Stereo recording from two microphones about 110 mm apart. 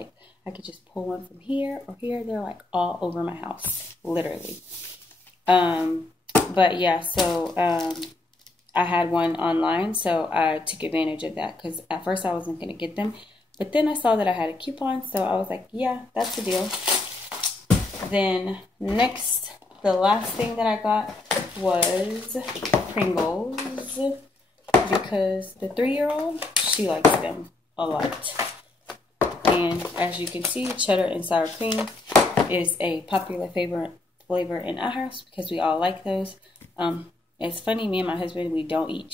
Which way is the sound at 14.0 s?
45° left (ahead or behind).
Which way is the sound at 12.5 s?
45° left (ahead or behind).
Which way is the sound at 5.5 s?
45° left (ahead or behind).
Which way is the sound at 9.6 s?
10° right (ahead or behind).